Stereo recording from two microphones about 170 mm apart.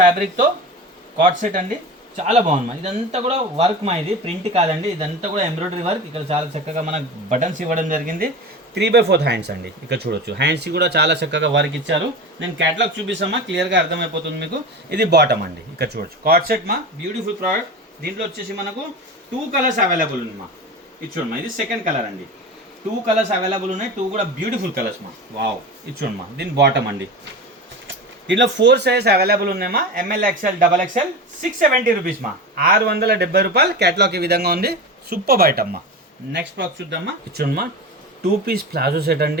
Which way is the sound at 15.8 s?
60° right (ahead or behind).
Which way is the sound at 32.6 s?
60° right (ahead or behind).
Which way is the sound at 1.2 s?
50° right (ahead or behind).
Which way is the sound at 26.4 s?
90° right.